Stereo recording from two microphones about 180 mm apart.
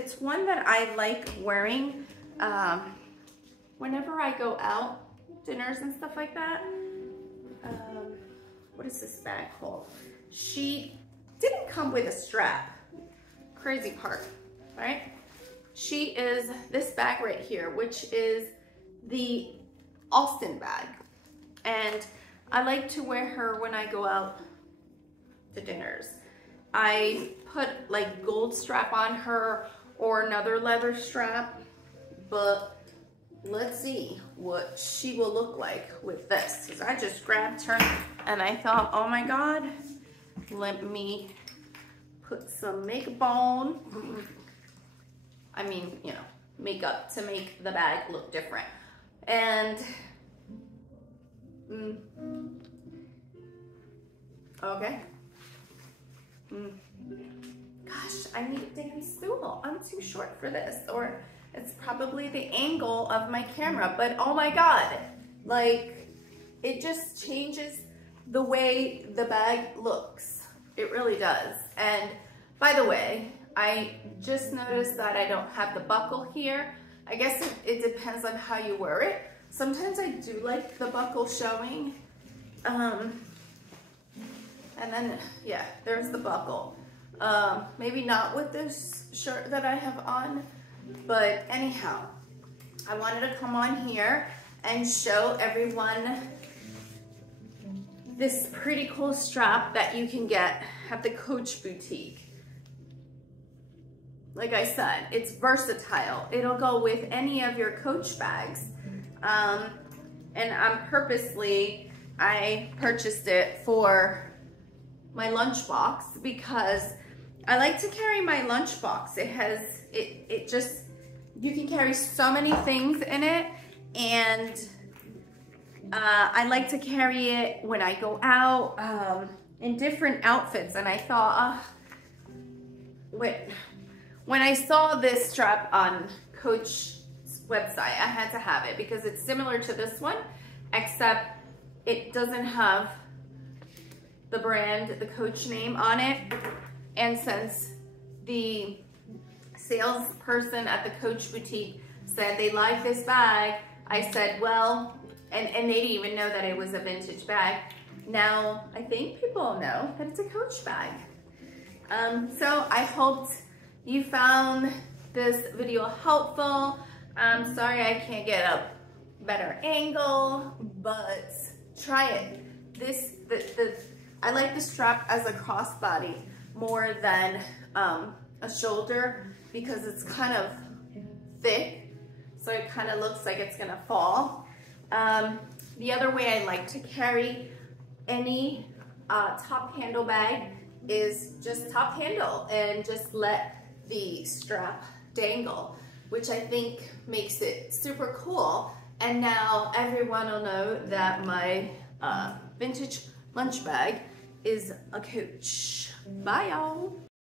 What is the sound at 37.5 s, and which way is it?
A woman's voice, 5° right (ahead or behind).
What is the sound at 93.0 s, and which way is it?
A woman's voice, 15° left (ahead or behind).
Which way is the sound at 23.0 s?
5° left (ahead or behind).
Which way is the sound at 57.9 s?
10° left (ahead or behind).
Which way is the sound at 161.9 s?
10° left (ahead or behind).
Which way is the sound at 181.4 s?
15° left (ahead or behind).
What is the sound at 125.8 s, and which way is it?
A woman's voice, centre (ahead or behind).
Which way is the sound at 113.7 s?
20° left (ahead or behind).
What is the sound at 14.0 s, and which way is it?
A woman's voice, 5° left (ahead or behind).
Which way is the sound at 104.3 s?
10° left (ahead or behind).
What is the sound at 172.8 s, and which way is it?
A woman's voice, 10° left (ahead or behind).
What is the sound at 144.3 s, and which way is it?
A woman's voice, 10° left (ahead or behind).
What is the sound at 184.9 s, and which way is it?
Speech, 15° left (ahead or behind).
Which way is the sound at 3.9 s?
5° left (ahead or behind).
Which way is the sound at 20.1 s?
5° left (ahead or behind).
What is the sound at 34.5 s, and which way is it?
A woman's voice, 15° left (ahead or behind).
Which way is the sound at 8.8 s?
10° left (ahead or behind).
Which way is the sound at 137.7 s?
10° left (ahead or behind).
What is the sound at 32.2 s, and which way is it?
Speech, 20° left (ahead or behind).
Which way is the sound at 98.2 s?
10° left (ahead or behind).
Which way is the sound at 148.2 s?
5° left (ahead or behind).